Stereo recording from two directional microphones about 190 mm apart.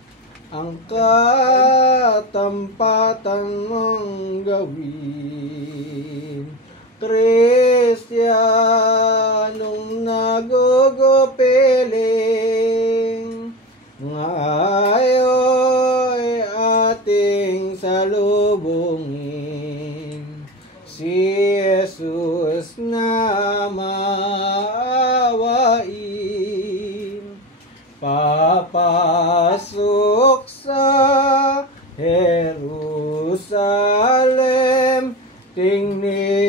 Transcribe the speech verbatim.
ang katampatan mong gawin. Kristiyanong nagugupiling, ngayo'y ating salubungin. Si Jesus na maawain, papasok sa Jerusalem, tingnin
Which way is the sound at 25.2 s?
60° left (ahead or behind).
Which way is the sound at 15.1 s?
30° left (ahead or behind).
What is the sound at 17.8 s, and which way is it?
Music, 60° left (ahead or behind).